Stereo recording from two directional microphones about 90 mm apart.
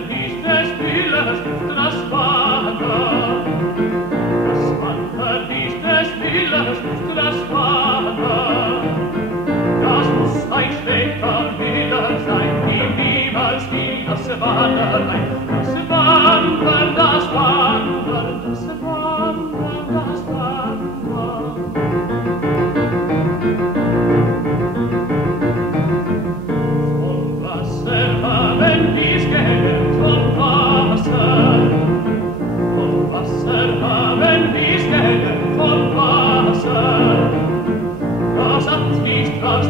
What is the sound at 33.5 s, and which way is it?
Music, 45° left (ahead or behind).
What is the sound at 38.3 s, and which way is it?
Music, 40° left (ahead or behind).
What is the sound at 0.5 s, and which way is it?
Music, 40° left (ahead or behind).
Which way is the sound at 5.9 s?
40° left (ahead or behind).